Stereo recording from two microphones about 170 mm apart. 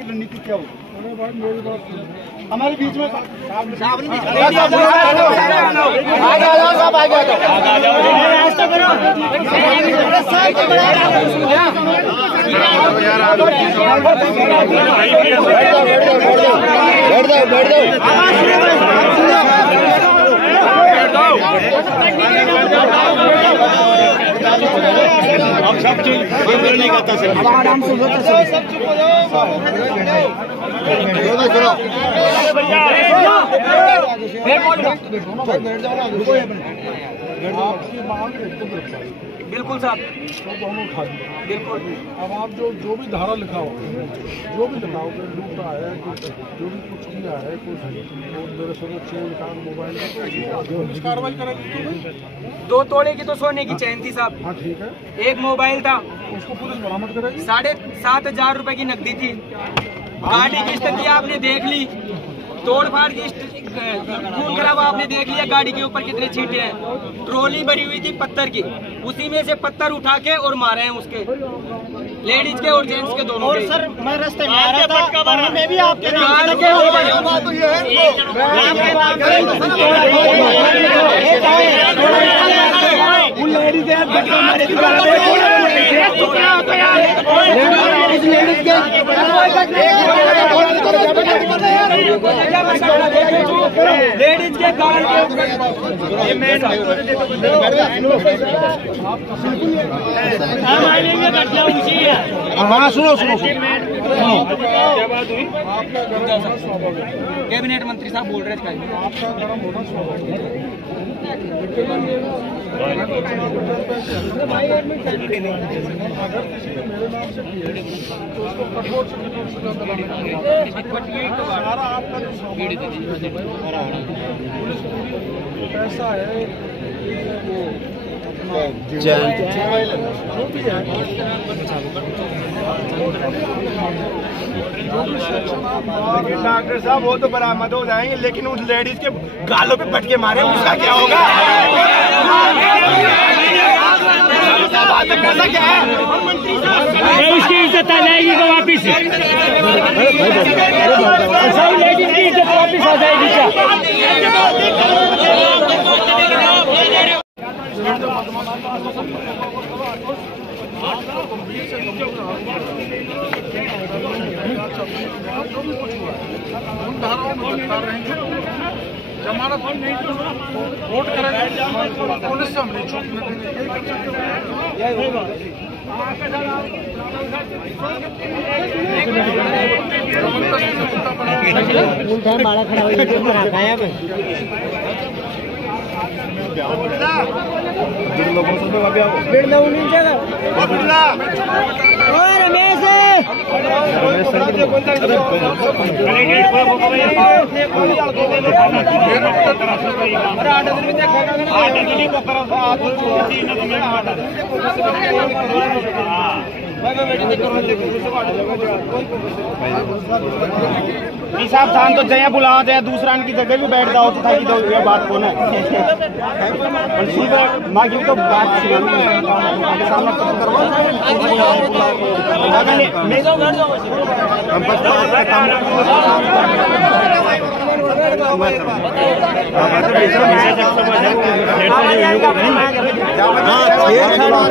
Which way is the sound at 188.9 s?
35° left (ahead or behind).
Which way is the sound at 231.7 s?
10° left (ahead or behind).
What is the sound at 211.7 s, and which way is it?
Speech, 25° right (ahead or behind).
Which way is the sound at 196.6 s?
25° left (ahead or behind).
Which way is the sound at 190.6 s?
25° right (ahead or behind).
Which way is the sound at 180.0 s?
25° right (ahead or behind).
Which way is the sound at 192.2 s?
25° left (ahead or behind).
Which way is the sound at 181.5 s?
30° left (ahead or behind).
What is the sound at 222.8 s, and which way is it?
Speech, 40° right (ahead or behind).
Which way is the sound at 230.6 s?
50° right (ahead or behind).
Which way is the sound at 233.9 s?
20° right (ahead or behind).